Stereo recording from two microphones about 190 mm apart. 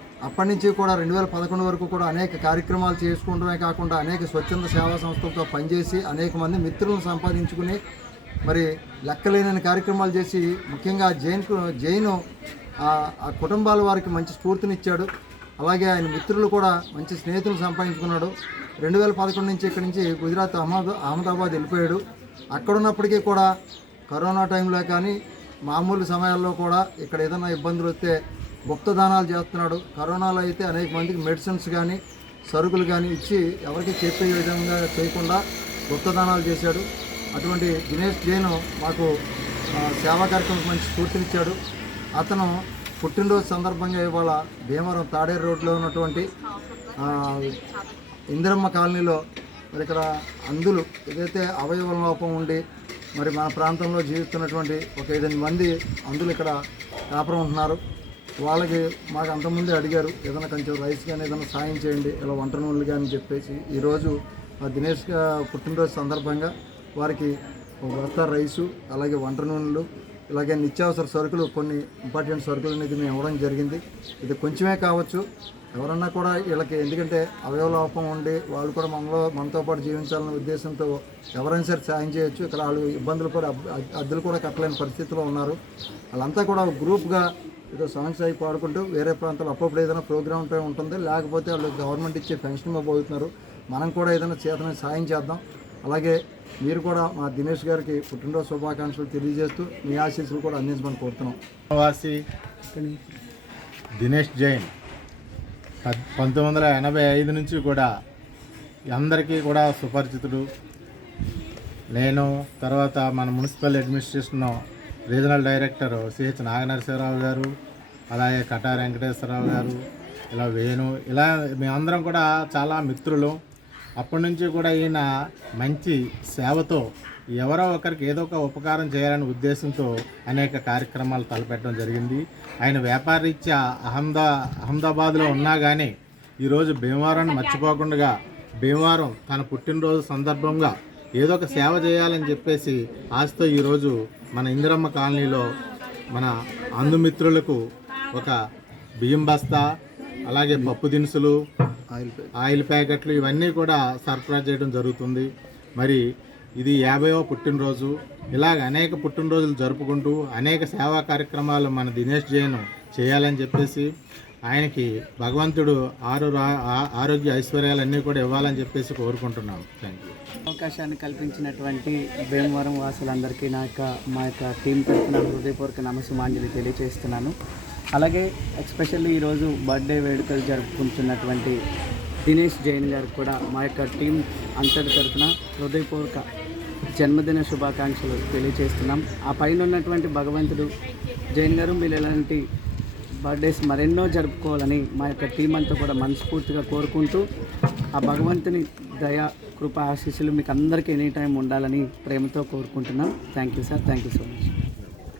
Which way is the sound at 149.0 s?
25° right (ahead or behind).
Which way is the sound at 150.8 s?
25° right (ahead or behind).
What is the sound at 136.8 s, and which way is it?
A man's voice, 25° right (ahead or behind).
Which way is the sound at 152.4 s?
25° right (ahead or behind).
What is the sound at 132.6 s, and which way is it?
Speech, 25° right (ahead or behind).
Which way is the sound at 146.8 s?
25° right (ahead or behind).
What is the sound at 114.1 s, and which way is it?
Speech, 20° right (ahead or behind).